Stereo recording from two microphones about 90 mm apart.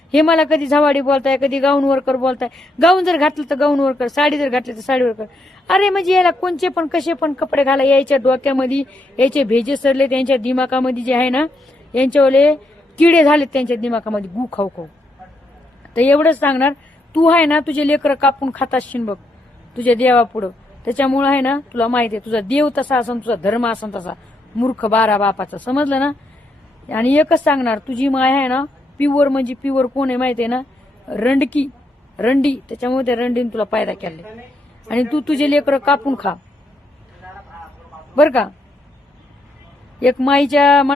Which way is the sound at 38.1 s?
10° left (ahead or behind).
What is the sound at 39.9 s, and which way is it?
Speech, 10° left (ahead or behind).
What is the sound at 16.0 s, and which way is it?
A woman's voice, 15° left (ahead or behind).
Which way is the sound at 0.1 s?
5° left (ahead or behind).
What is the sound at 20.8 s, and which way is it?
A woman's voice, 20° left (ahead or behind).